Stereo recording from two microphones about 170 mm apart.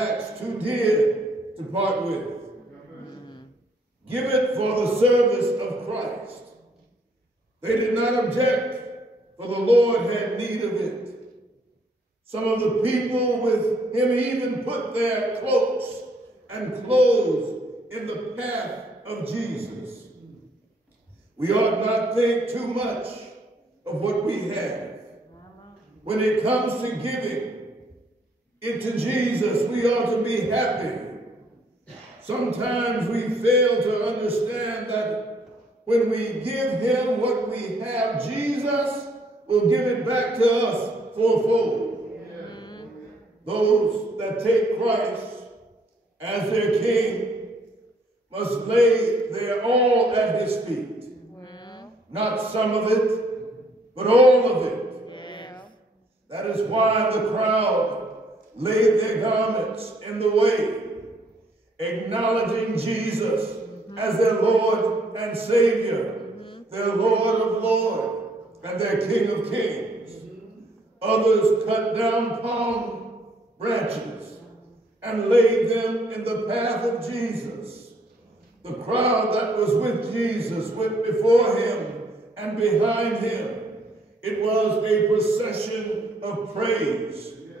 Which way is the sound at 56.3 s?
35° right (ahead or behind).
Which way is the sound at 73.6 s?
35° right (ahead or behind).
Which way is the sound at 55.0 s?
25° left (ahead or behind).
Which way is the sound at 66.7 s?
35° right (ahead or behind).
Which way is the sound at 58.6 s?
35° right (ahead or behind).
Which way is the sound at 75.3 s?
35° right (ahead or behind).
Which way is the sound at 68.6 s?
35° right (ahead or behind).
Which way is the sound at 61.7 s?
35° right (ahead or behind).